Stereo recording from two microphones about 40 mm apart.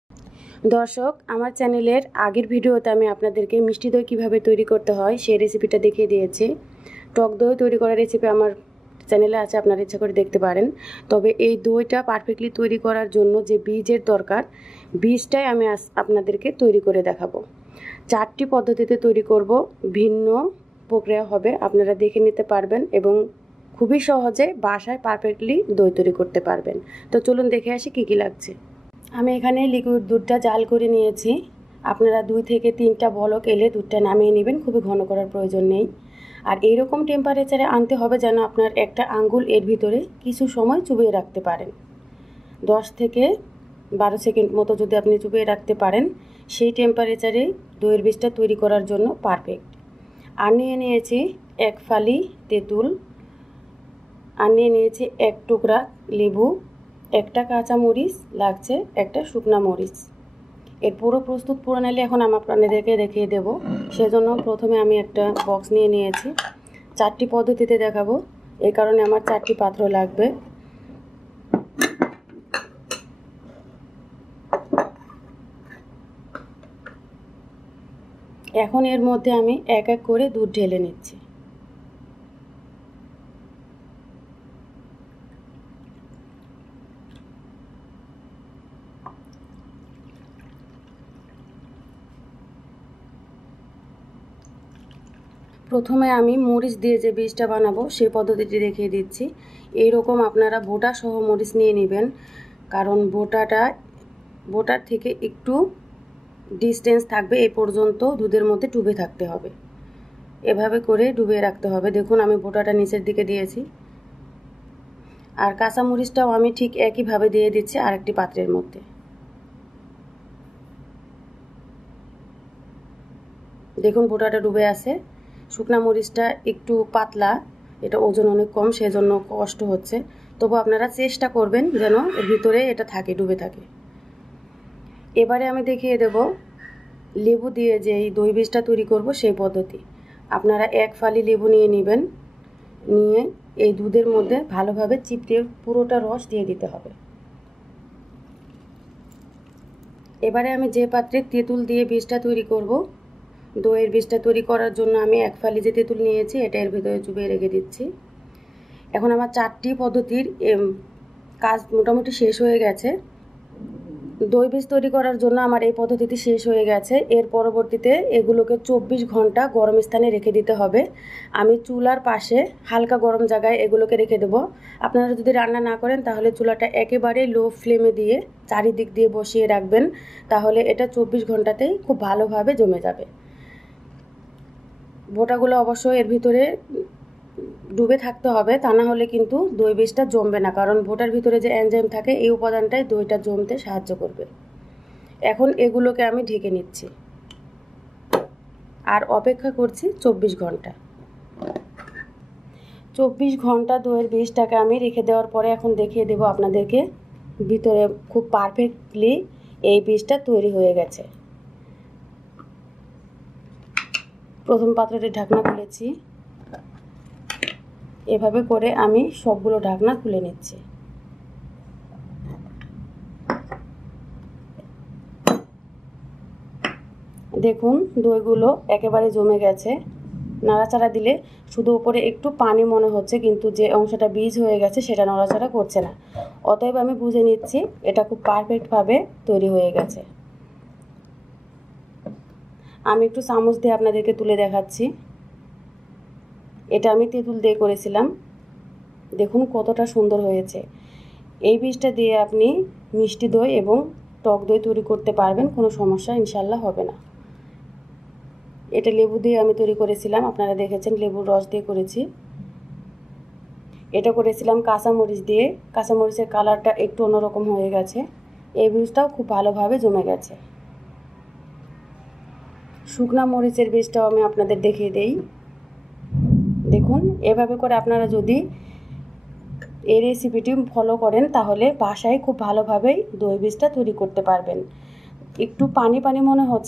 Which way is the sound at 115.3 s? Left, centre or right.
Centre.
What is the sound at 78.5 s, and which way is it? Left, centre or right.
Speech, centre.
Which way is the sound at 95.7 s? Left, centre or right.
Centre.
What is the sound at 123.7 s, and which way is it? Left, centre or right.
A woman's voice, centre.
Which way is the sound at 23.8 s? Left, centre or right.
Right.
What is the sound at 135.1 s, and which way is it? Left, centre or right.
A woman's voice, centre.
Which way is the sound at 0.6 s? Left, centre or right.
Right.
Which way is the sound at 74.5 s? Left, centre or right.
Centre.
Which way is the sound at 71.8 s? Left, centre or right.
Centre.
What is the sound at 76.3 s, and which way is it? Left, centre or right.
Tick-tock, centre.